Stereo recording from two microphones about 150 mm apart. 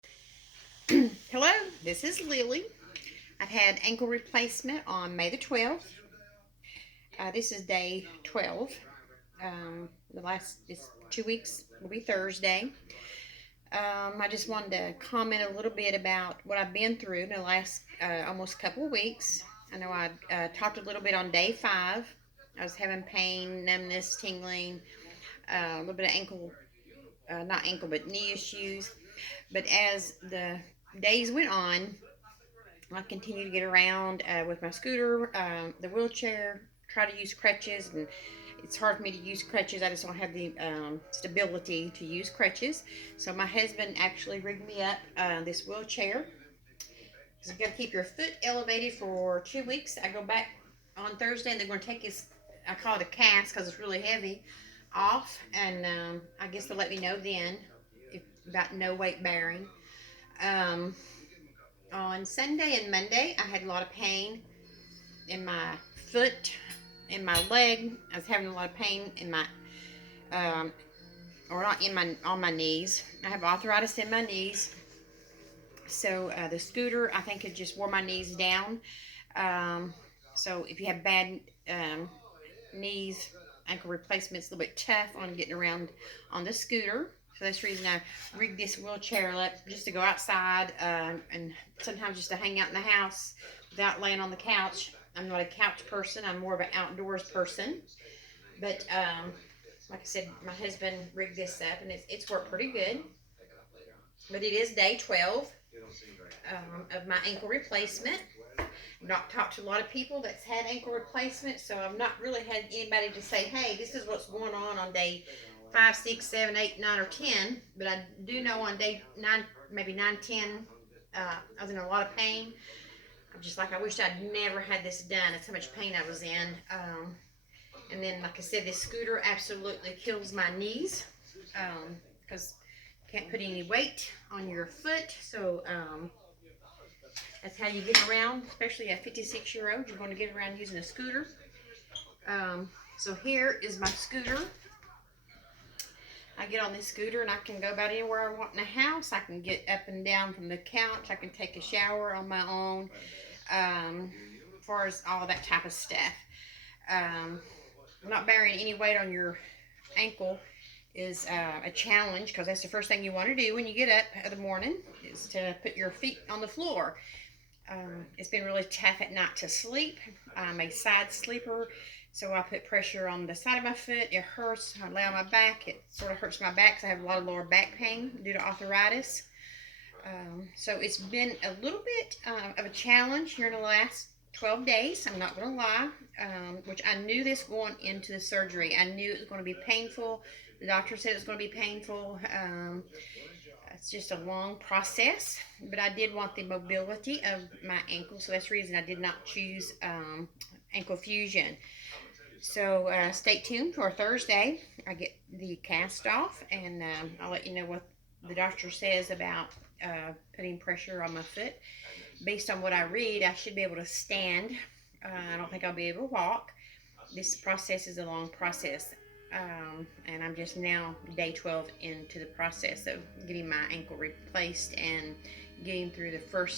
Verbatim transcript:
Hello, this is Lily. I've had ankle replacement on May the twelfth. Uh, this is day twelve. Um, the last it's two weeks will be Thursday. Um, I just wanted to comment a little bit about what I've been through in the last uh, almost couple of weeks. I know I uh, talked a little bit on day five. I was having pain, numbness, tingling, uh, a little bit of ankle, uh, not ankle, but knee issues. But as the days went on, I continued to get around uh, with my scooter, um, the wheelchair, try to use crutches, and it's hard for me to use crutches. I just don't have the um, stability to use crutches. So my husband actually rigged me up uh, this wheelchair. So you got to keep your foot elevated for two weeks. I go back on Thursday, and they're going to take his, I call it a cast because it's really heavy, off. And um, I guess they'll let me know then if, about no weight bearing. Um, on Sunday and Monday, I had a lot of pain in my foot, in my leg. I was having a lot of pain in my, um, or not in my, on my knees. I have arthritis in my knees. So uh, the scooter, I think it just wore my knees down. Um, so if you have bad um, knees, ankle replacement's a little bit tough on getting around on the scooter. So that's the reason I rigged this wheelchair up, just to go outside uh, and sometimes just to hang out in the house without laying on the couch. I'm not a couch person. I'm more of an outdoors person. But um, like I said, my husband rigged this up, and it's, it's worked pretty good. But it is day twelve um, of my ankle replacement. I've not talked to a lot of people that's had ankle replacement, so I've not really had anybody to say, hey, this is what's going on on day five, six, seven, eight, nine, or ten. But I do know on day nine, maybe nine, ten, uh, I was in a lot of pain. I'm just like, I wish I'd never had this done. That's how much pain I was in. Um, and then, like I said, this scooter absolutely kills my knees um, because you can't put any weight on your foot. So um, that's how you get around, especially a fifty-six-year-old. You're going to get around using a scooter. Um, so here is my scooter. I get on this scooter and I can go about anywhere I want in the house. I can get up and down from the couch. I can take a shower on my own. Um, as far as all that type of stuff. Um, not bearing any weight on your ankle is uh, a challenge, because that's the first thing you want to do when you get up in the morning, is to put your feet on the floor. Um, it's been really tough at night to sleep. I'm a side sleeper. So I put pressure on the side of my foot. It hurts. I lay on my back. It sort of hurts my back because I have a lot of lower back pain due to arthritis. Um, so it's been a little bit uh, of a challenge here in the last twelve days. I'm not going to lie. Um, which I knew this going into the surgery. I knew it was going to be painful. The doctor said it was going to be painful. Um, it's just a long process. But I did want the mobility of my ankle. So that's the reason I did not choose um, ankle fusion. So uh, stay tuned for Thursday. I get the cast off, and um, I'll let you know what the doctor says about uh, putting pressure on my foot. Based on what I read, I should be able to stand. Uh, I don't think I'll be able to walk. This process is a long process, um, and I'm just now day twelve into the process of getting my ankle replaced and getting through the first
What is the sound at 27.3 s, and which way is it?
A woman's voice, 35° left (ahead or behind).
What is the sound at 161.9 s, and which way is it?
Speech, 50° left (ahead or behind).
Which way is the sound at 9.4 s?
35° left (ahead or behind).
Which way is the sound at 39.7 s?
35° left (ahead or behind).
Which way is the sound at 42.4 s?
40° left (ahead or behind).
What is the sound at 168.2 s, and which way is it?
Speech, 45° left (ahead or behind).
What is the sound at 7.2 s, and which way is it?
Speech, 35° left (ahead or behind).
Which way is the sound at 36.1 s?
35° left (ahead or behind).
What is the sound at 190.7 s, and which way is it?
A woman's voice, 50° left (ahead or behind).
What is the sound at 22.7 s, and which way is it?
A woman's voice, 35° left (ahead or behind).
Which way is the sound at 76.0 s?
35° left (ahead or behind).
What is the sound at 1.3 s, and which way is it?
Speech, 40° left (ahead or behind).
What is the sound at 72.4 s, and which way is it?
Speech, 35° left (ahead or behind).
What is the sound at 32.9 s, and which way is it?
A woman's voice, 40° left (ahead or behind).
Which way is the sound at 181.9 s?
45° left (ahead or behind).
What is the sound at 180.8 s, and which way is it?
Speech, 50° left (ahead or behind).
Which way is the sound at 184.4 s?
45° left (ahead or behind).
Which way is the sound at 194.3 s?
50° left (ahead or behind).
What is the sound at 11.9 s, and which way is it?
Speech, 30° left (ahead or behind).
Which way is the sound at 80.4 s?
40° left (ahead or behind).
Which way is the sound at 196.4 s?
50° left (ahead or behind).